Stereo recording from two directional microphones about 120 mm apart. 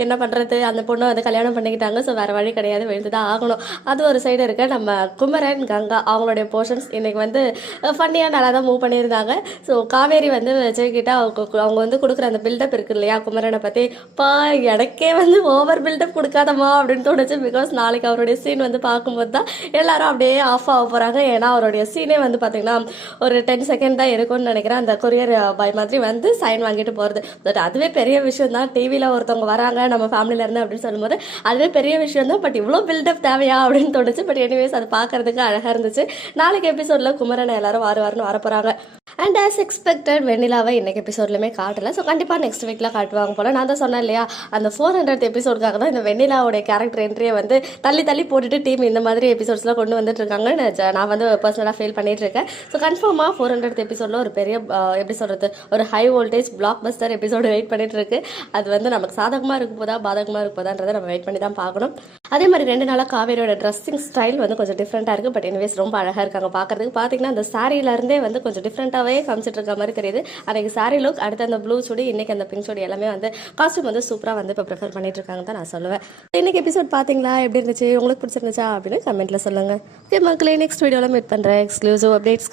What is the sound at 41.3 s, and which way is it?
A woman's voice, centre (ahead or behind).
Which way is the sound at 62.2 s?
10° right (ahead or behind).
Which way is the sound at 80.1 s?
90° right.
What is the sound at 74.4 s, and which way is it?
A woman's voice, 20° right (ahead or behind).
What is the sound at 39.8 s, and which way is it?
A woman's voice, centre (ahead or behind).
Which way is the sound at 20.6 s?
15° right (ahead or behind).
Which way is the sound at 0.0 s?
15° right (ahead or behind).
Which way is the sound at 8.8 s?
20° right (ahead or behind).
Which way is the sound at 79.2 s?
45° right (ahead or behind).